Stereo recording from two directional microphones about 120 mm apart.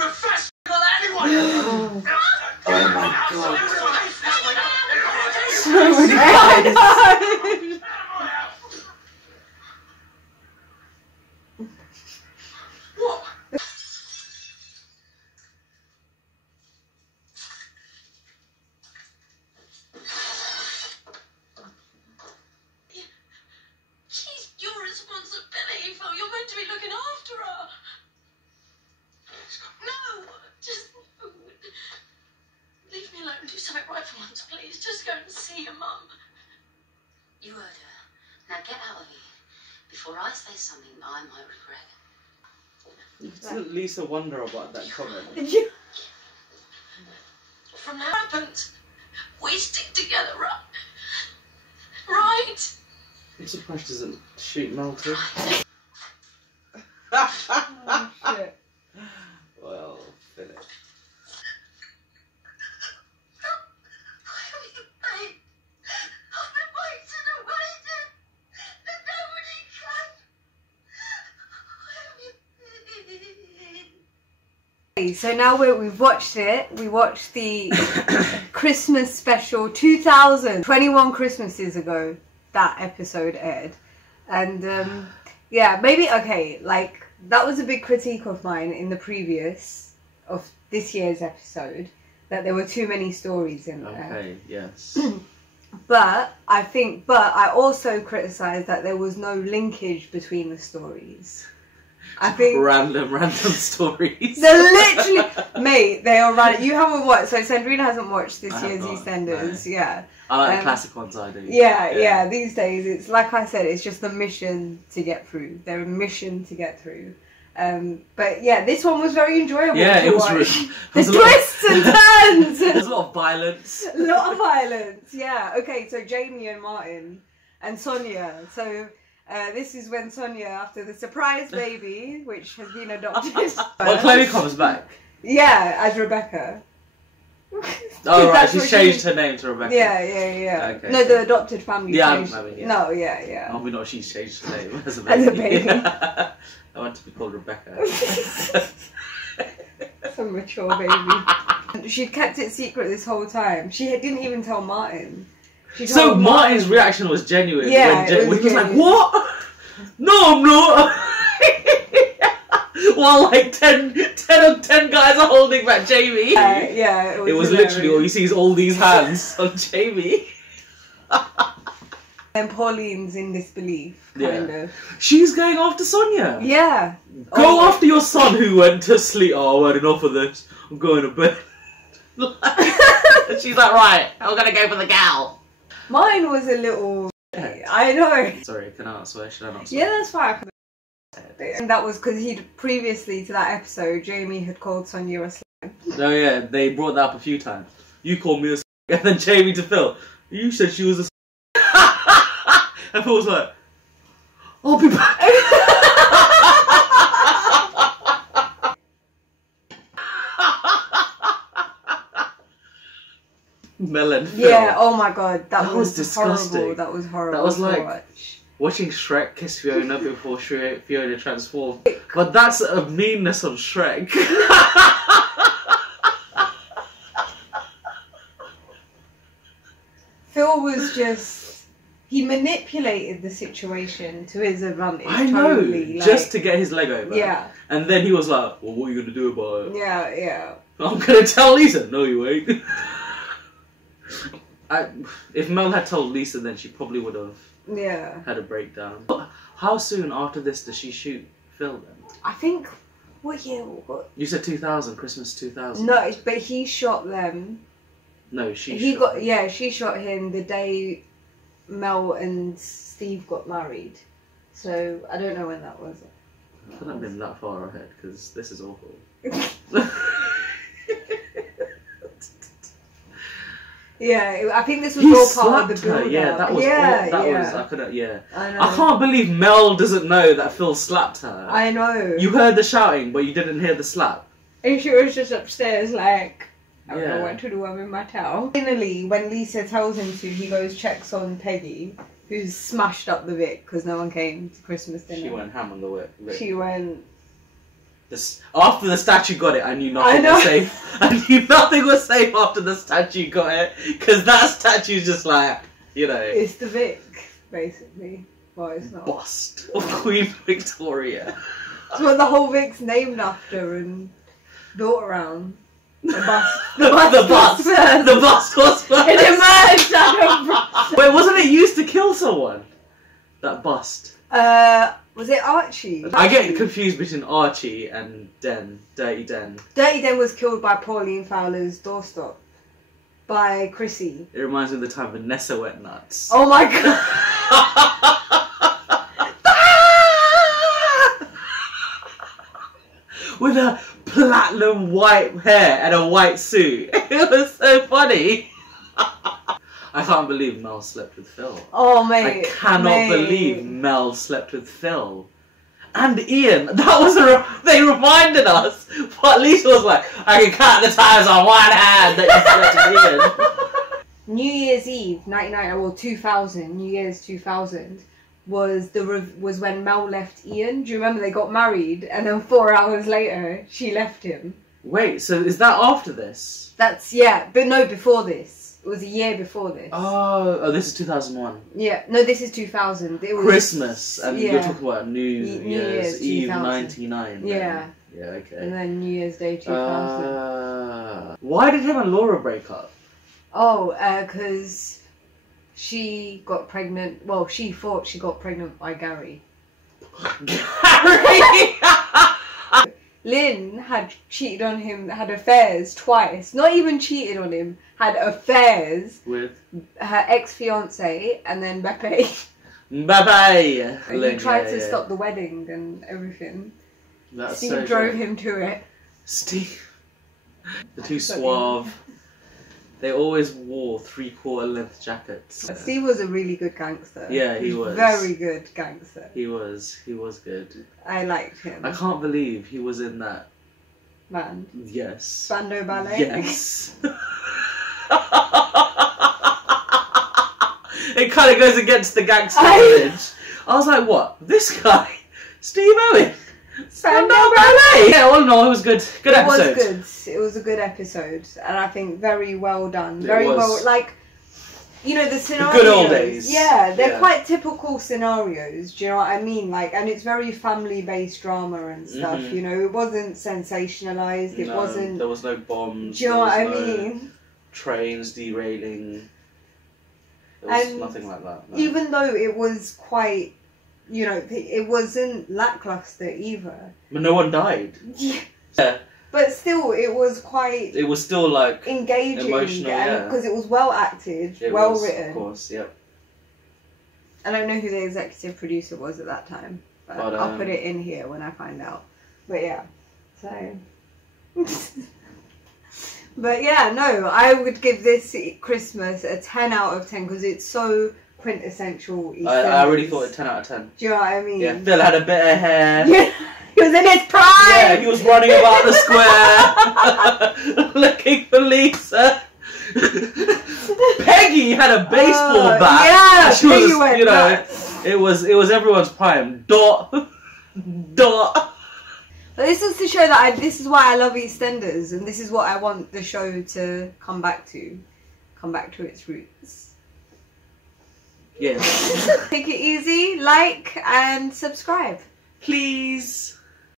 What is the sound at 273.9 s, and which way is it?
Speech, 15° left (ahead or behind).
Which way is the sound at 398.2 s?
25° left (ahead or behind).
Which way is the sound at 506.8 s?
5° left (ahead or behind).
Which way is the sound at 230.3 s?
15° left (ahead or behind).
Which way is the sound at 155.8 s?
20° right (ahead or behind).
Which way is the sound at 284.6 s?
15° left (ahead or behind).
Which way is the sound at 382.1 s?
15° left (ahead or behind).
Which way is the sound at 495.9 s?
15° left (ahead or behind).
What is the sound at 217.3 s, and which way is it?
Speech, 20° right (ahead or behind).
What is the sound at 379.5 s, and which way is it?
Speech, 5° left (ahead or behind).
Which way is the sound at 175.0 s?
20° right (ahead or behind).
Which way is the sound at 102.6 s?
25° right (ahead or behind).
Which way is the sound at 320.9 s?
15° right (ahead or behind).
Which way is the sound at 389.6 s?
20° right (ahead or behind).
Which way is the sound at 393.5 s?
15° left (ahead or behind).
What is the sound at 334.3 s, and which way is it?
Speech, 20° right (ahead or behind).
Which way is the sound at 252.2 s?
20° left (ahead or behind).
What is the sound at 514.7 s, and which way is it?
Speech, 15° right (ahead or behind).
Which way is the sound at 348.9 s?
25° right (ahead or behind).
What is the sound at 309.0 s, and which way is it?
Speech, 20° right (ahead or behind).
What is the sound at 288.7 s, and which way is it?
Speech, 10° left (ahead or behind).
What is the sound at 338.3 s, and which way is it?
Snicker, 25° right (ahead or behind).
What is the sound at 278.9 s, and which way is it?
A man's voice, 20° right (ahead or behind).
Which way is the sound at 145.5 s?
20° right (ahead or behind).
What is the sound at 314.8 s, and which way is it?
Speech, 10° left (ahead or behind).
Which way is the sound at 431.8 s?
20° right (ahead or behind).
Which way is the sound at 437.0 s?
20° right (ahead or behind).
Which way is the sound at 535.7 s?
15° right (ahead or behind).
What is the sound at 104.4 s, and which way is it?
Speech, 10° left (ahead or behind).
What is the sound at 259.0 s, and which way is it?
Speech, 15° left (ahead or behind).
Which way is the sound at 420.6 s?
20° right (ahead or behind).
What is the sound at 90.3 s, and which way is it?
A woman's voice, 15° left (ahead or behind).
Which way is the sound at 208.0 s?
30° right (ahead or behind).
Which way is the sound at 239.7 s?
15° left (ahead or behind).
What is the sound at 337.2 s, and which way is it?
Laughter, 20° right (ahead or behind).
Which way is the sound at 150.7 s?
20° right (ahead or behind).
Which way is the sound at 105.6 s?
10° left (ahead or behind).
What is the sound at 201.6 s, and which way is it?
Dog, 20° right (ahead or behind).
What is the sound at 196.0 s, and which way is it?
Speech, 20° right (ahead or behind).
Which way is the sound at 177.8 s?
25° right (ahead or behind).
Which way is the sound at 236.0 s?
20° right (ahead or behind).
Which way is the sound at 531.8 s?
10° left (ahead or behind).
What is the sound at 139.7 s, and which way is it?
Speech, 15° left (ahead or behind).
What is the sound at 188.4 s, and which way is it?
Speech, 20° right (ahead or behind).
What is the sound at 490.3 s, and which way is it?
Speech, 15° left (ahead or behind).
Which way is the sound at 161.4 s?
20° right (ahead or behind).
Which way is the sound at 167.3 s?
20° right (ahead or behind).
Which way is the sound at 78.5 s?
10° left (ahead or behind).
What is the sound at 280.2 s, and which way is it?
Speech, 25° right (ahead or behind).